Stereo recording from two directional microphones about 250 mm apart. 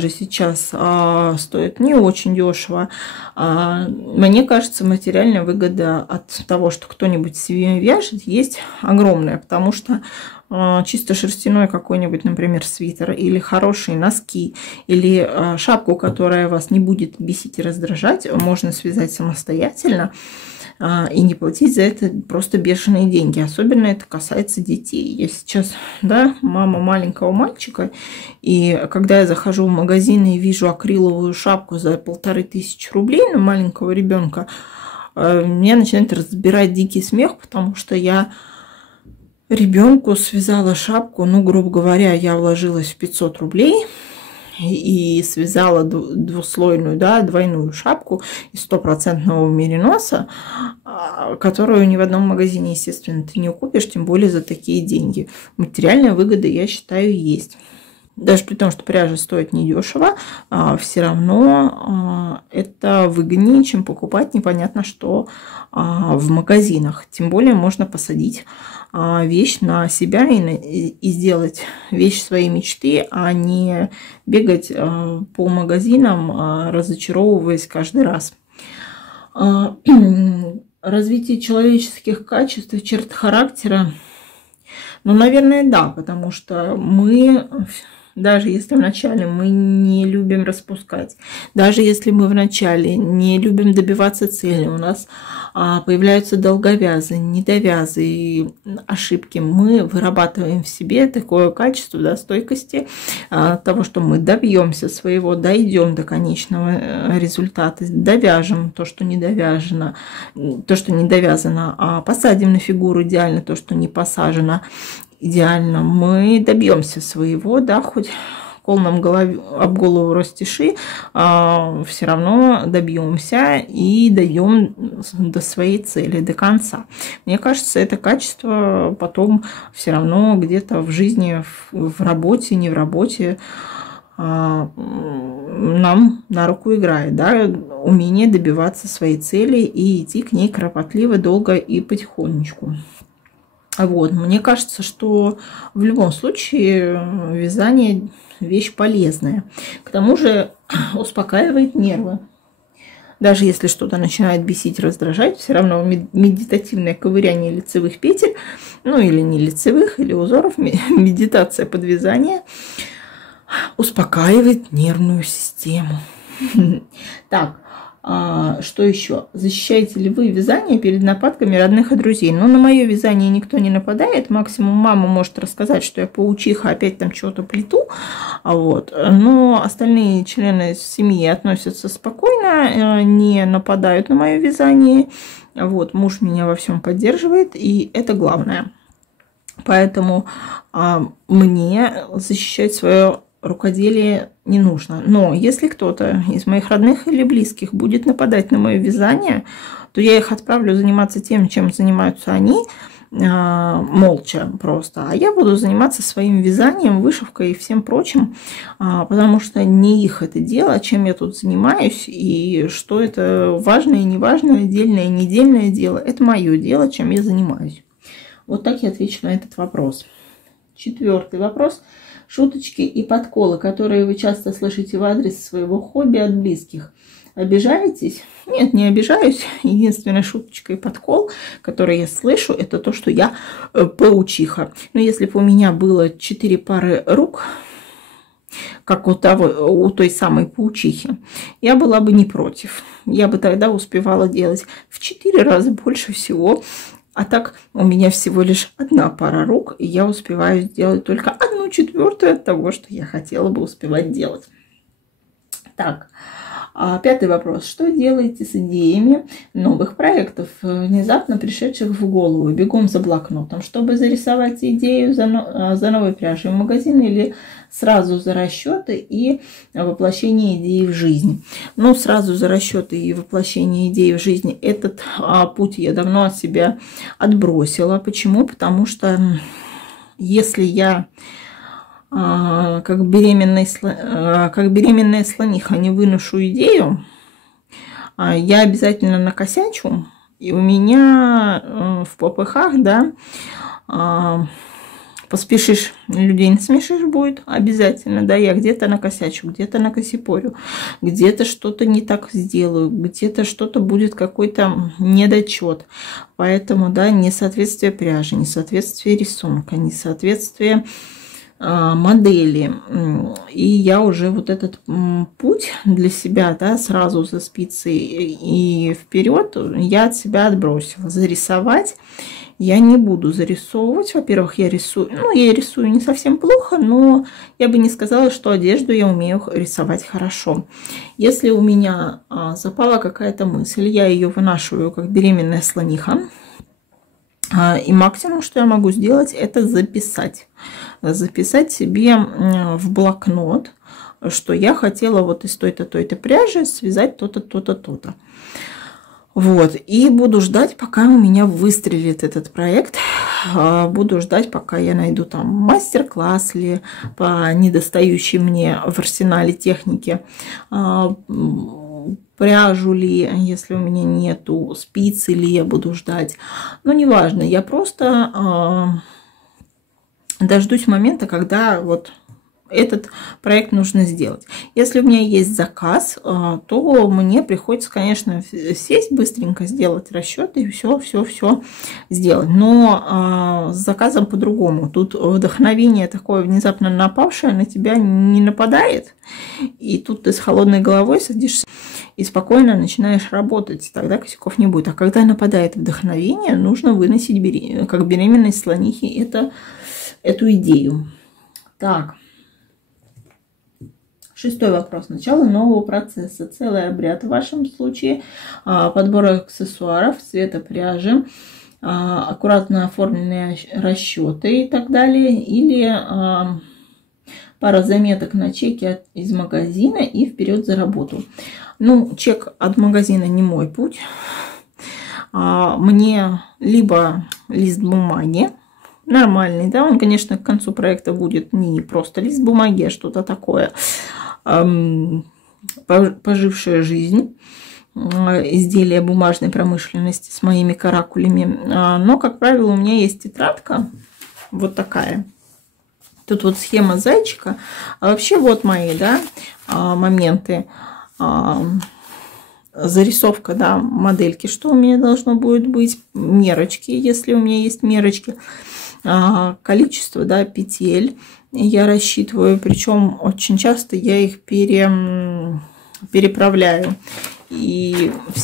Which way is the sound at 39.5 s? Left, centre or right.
Left.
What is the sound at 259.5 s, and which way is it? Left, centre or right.
Speech, left.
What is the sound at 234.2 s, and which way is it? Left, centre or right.
Speech, left.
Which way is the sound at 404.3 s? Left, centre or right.
Left.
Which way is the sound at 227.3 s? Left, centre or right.
Left.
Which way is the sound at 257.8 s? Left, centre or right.
Left.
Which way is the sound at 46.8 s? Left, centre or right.
Left.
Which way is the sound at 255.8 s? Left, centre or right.
Left.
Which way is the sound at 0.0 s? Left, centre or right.
Left.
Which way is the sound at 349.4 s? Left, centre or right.
Left.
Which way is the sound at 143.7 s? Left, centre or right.
Left.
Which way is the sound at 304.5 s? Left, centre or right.
Left.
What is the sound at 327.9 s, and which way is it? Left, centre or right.
Speech, left.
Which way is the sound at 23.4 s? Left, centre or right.
Left.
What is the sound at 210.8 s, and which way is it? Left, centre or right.
Speech, left.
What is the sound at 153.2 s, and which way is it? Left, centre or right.
Speech, left.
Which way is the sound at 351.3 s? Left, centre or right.
Left.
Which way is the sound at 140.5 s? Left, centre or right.
Left.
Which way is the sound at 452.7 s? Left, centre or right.
Left.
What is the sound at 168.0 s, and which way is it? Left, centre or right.
Speech, left.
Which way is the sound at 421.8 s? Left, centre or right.
Left.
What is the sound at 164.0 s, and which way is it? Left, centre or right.
Speech, left.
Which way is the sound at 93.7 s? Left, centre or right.
Left.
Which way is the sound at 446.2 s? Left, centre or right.
Left.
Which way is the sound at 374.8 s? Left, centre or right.
Left.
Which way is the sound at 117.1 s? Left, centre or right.
Left.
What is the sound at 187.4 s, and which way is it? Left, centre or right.
Speech, left.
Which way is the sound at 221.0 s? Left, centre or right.
Left.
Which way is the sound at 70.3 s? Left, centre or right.
Left.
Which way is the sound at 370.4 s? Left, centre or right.
Left.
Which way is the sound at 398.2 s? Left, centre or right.
Left.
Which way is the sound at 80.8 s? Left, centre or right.
Left.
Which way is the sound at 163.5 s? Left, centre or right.
Left.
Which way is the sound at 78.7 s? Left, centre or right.
Left.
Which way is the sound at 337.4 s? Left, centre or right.
Left.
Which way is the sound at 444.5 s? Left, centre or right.
Left.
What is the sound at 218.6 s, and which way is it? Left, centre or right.
Speech, left.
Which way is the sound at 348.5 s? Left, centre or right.
Left.